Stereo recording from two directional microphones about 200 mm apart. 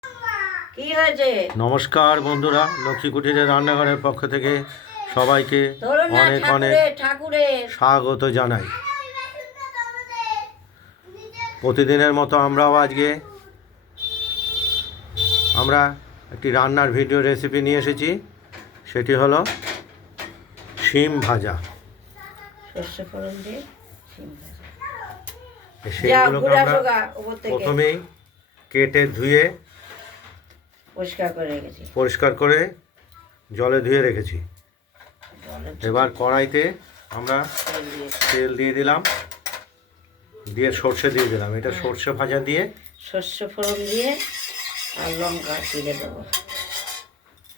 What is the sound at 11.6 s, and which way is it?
Speech, 20° left (ahead or behind).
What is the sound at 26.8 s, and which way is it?
Speech, 50° right (ahead or behind).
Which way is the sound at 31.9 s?
15° left (ahead or behind).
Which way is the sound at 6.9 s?
25° right (ahead or behind).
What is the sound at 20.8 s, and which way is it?
A man's voice, 10° left (ahead or behind).